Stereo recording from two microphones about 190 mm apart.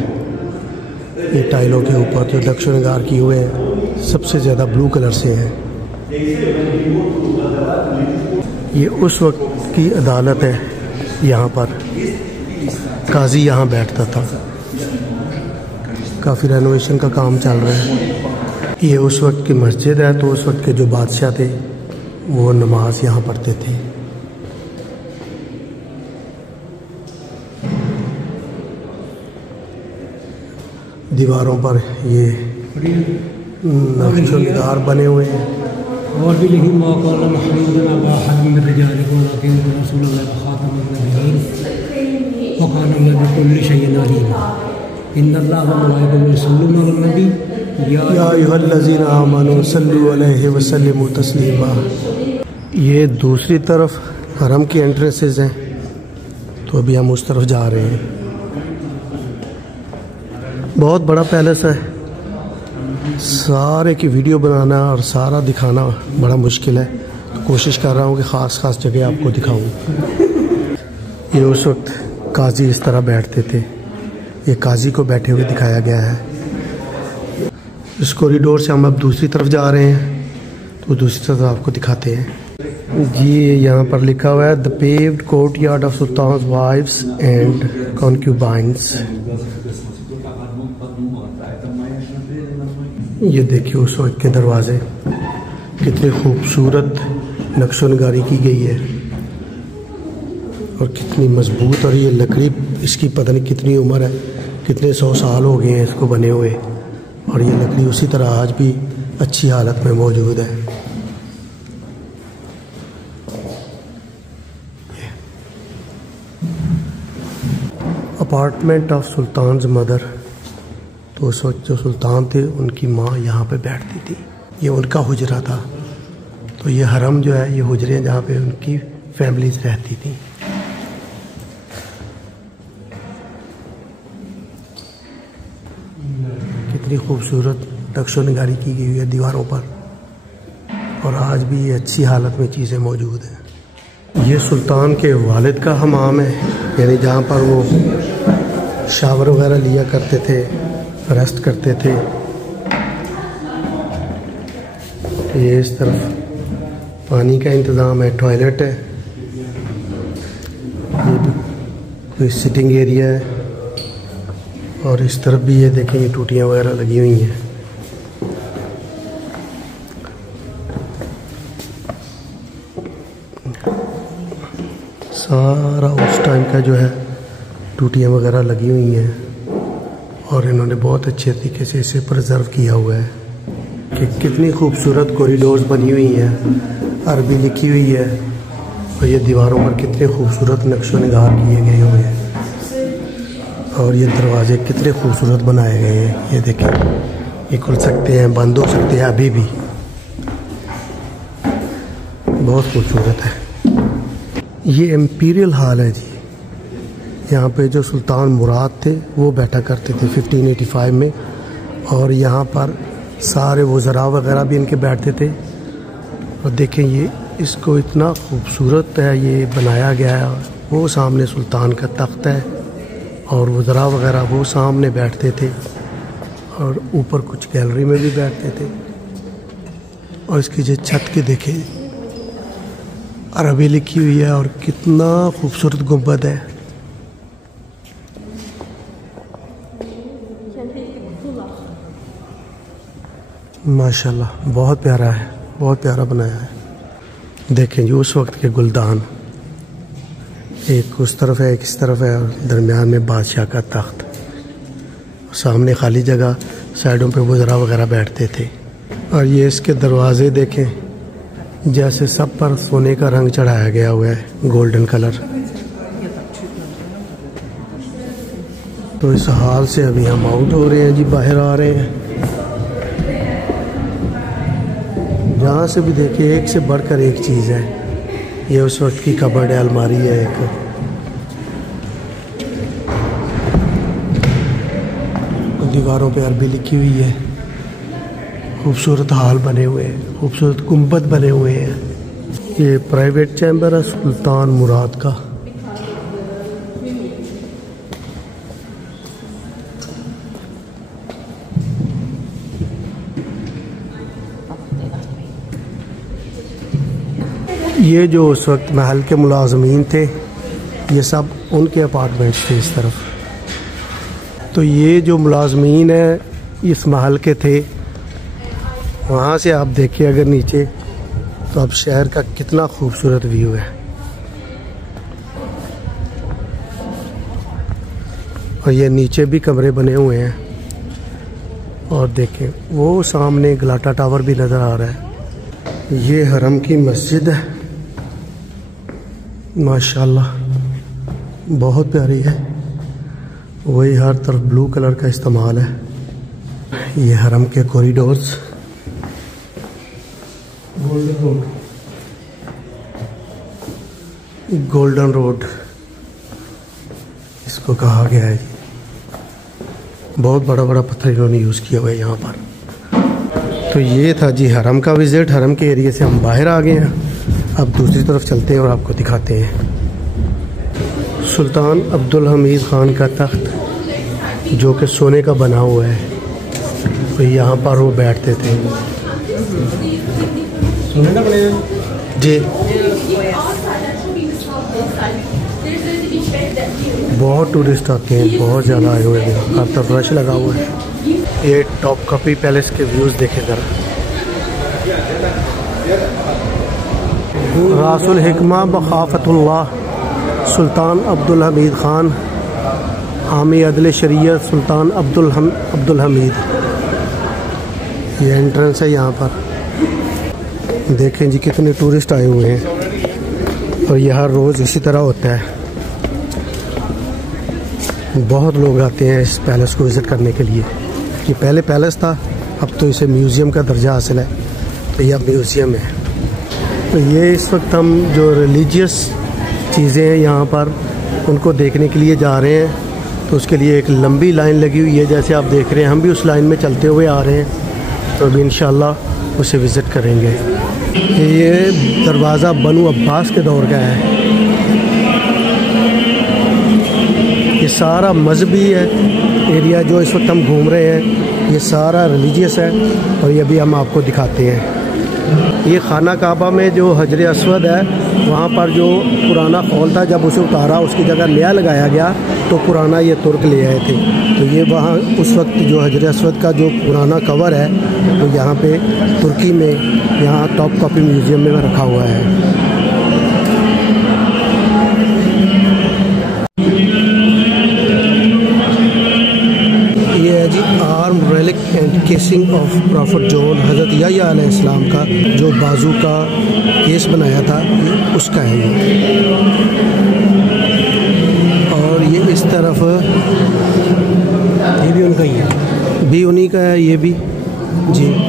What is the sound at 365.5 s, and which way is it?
A man's voice, 15° right (ahead or behind).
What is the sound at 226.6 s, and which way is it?
Speech, 10° right (ahead or behind).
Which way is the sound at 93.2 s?
5° right (ahead or behind).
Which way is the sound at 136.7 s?
10° right (ahead or behind).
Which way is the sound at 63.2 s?
20° right (ahead or behind).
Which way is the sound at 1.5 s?
30° right (ahead or behind).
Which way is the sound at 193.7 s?
20° right (ahead or behind).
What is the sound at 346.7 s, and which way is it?
Speech, 10° right (ahead or behind).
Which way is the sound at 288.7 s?
Centre (ahead or behind).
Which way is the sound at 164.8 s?
Centre (ahead or behind).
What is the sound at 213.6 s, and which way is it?
Speech, 15° right (ahead or behind).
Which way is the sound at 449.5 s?
10° right (ahead or behind).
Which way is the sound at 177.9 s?
20° right (ahead or behind).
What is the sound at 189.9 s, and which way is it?
A man's voice, 15° right (ahead or behind).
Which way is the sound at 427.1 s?
15° right (ahead or behind).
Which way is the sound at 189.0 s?
5° right (ahead or behind).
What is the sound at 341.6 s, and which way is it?
A man's voice, 20° right (ahead or behind).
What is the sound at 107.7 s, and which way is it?
A man's voice, 20° right (ahead or behind).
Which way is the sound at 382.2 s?
Centre (ahead or behind).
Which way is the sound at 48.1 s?
20° right (ahead or behind).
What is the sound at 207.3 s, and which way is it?
A man's voice, 15° right (ahead or behind).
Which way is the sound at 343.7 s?
15° right (ahead or behind).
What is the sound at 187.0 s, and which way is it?
A man's voice, 15° right (ahead or behind).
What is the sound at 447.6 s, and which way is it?
Speech, 10° left (ahead or behind).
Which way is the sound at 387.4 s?
15° right (ahead or behind).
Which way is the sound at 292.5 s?
10° right (ahead or behind).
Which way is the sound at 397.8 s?
10° right (ahead or behind).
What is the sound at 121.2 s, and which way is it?
A man's voice, 20° right (ahead or behind).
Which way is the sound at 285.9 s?
30° right (ahead or behind).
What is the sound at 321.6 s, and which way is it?
Speech, 20° right (ahead or behind).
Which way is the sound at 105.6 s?
10° right (ahead or behind).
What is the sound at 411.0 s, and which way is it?
Speech, 15° right (ahead or behind).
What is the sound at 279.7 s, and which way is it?
A man's voice, 10° left (ahead or behind).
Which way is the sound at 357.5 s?
15° right (ahead or behind).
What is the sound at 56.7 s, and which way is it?
Speech, 30° right (ahead or behind).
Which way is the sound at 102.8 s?
40° right (ahead or behind).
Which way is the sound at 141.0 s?
10° right (ahead or behind).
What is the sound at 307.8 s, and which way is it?
A man's voice, 10° right (ahead or behind).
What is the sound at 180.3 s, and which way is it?
A man's voice, 5° right (ahead or behind).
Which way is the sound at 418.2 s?
10° right (ahead or behind).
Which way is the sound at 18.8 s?
5° right (ahead or behind).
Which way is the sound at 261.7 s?
10° right (ahead or behind).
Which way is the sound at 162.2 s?
15° right (ahead or behind).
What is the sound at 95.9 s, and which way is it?
A man's voice, 5° right (ahead or behind).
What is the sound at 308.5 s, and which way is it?
A man's voice, 10° right (ahead or behind).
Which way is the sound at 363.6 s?
5° right (ahead or behind).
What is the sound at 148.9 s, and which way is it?
Speech, 15° right (ahead or behind).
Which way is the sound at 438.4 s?
10° right (ahead or behind).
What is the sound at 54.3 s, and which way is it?
Speech, 25° right (ahead or behind).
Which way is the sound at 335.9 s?
15° right (ahead or behind).